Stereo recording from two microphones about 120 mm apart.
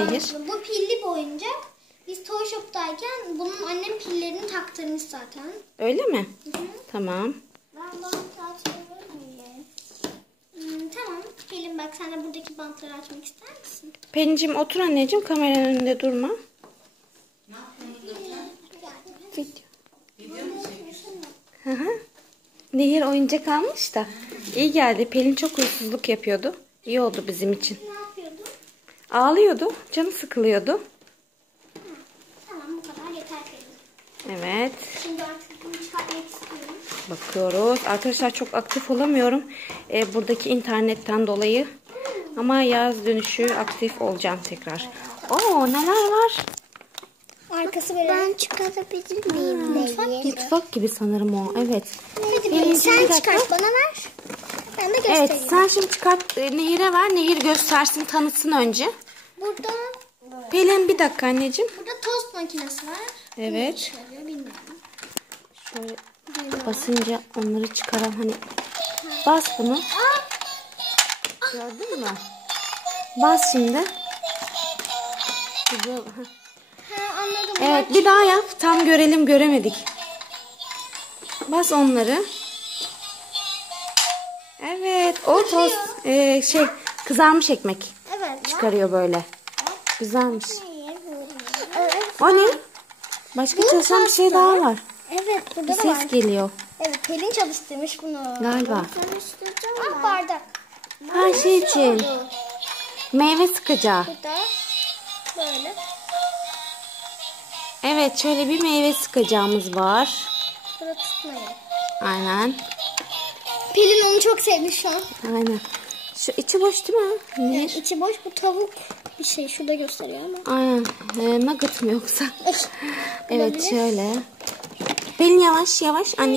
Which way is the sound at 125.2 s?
20° right (ahead or behind).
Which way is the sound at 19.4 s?
30° right (ahead or behind).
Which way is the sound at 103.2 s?
10° right (ahead or behind).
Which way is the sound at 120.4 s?
10° right (ahead or behind).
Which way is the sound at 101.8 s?
10° right (ahead or behind).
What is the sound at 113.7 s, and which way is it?
Speech, 85° left.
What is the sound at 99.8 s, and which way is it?
A child's voice, 5° left (ahead or behind).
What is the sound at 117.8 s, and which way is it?
Speech, 65° left (ahead or behind).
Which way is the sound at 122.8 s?
5° right (ahead or behind).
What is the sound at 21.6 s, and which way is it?
Speech, 15° right (ahead or behind).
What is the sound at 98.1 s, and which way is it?
Speech, 10° left (ahead or behind).